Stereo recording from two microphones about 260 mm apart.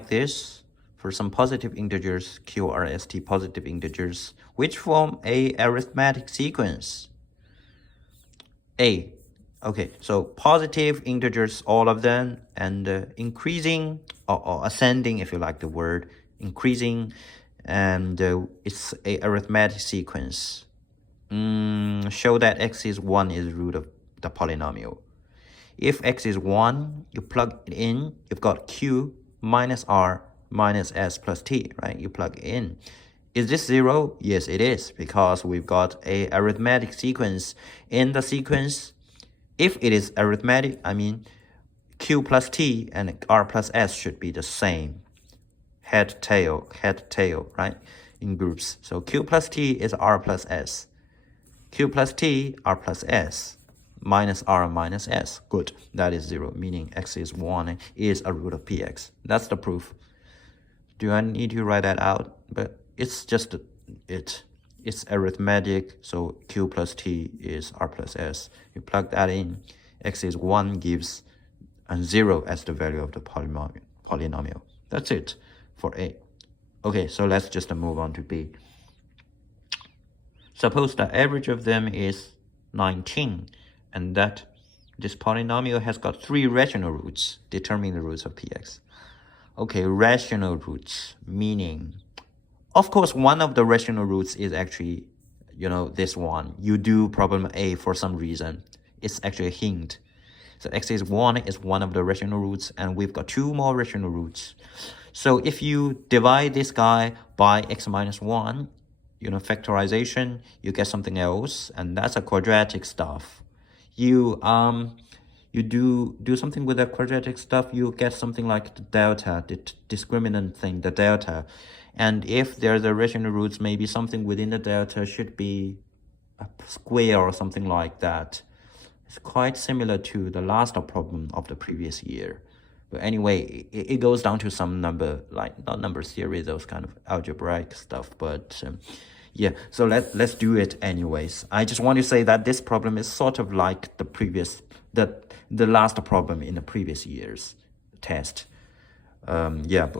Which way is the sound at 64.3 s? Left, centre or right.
Centre.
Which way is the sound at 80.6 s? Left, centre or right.
Centre.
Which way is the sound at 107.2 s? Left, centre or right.
Centre.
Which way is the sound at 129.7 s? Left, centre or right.
Centre.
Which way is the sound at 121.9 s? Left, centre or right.
Centre.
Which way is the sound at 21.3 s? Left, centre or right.
Centre.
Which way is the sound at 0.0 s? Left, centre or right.
Centre.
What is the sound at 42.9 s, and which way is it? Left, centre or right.
Speech, centre.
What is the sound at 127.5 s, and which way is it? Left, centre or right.
Speech, centre.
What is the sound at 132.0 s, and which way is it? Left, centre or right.
Speech, centre.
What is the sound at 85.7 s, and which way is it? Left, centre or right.
Speech, centre.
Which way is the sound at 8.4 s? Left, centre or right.
Centre.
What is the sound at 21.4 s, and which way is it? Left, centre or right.
Speech, centre.